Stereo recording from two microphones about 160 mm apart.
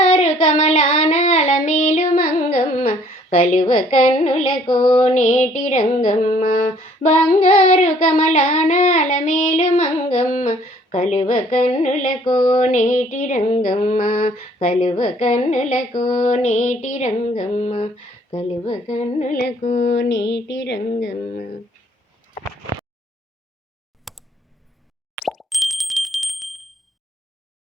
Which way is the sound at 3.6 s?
40° left (ahead or behind).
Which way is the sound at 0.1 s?
45° left (ahead or behind).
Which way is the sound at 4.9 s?
45° left (ahead or behind).